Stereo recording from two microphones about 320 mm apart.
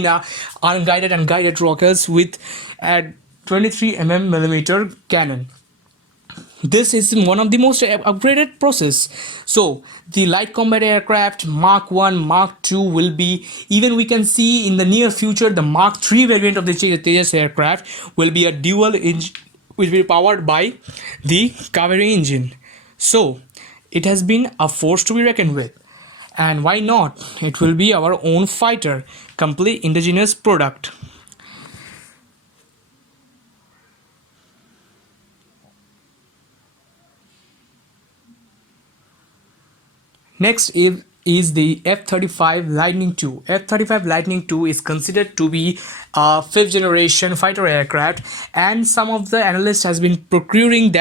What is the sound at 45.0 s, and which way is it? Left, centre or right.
Speech, centre.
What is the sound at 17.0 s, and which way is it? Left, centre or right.
Speech, centre.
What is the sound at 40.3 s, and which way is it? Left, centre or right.
Speech, centre.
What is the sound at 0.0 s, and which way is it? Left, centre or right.
Speech, centre.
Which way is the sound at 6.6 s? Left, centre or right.
Centre.